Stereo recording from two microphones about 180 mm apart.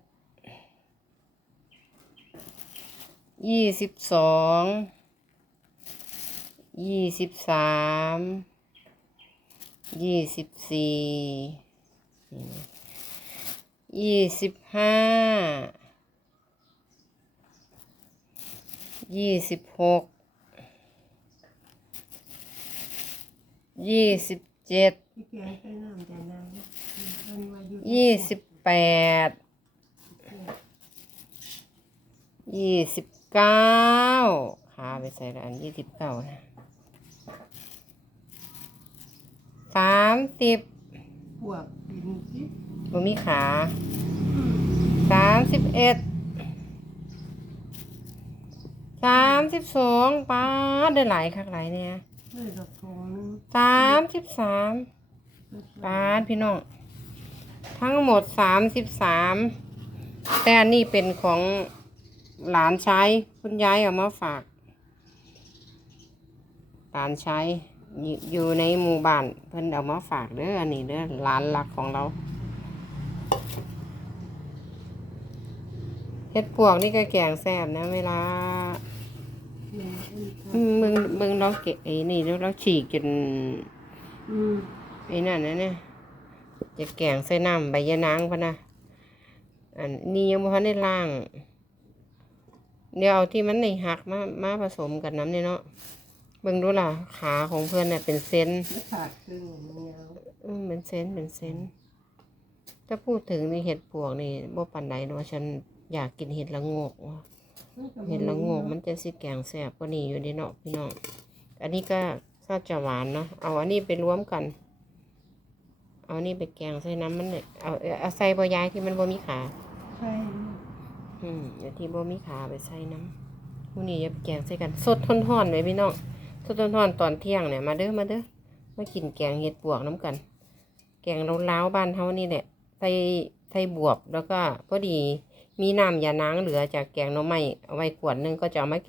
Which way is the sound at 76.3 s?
15° left (ahead or behind).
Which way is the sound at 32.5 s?
10° left (ahead or behind).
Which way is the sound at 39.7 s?
10° left (ahead or behind).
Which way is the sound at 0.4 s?
10° left (ahead or behind).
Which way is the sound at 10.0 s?
5° left (ahead or behind).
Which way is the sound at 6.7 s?
10° left (ahead or behind).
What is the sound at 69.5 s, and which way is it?
Speech, 15° left (ahead or behind).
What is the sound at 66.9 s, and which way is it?
Speech, 15° left (ahead or behind).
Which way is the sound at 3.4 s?
10° left (ahead or behind).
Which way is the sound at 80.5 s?
10° left (ahead or behind).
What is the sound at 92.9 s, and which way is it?
A woman's voice, centre (ahead or behind).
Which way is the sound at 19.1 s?
5° left (ahead or behind).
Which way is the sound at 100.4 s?
5° left (ahead or behind).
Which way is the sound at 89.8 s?
5° left (ahead or behind).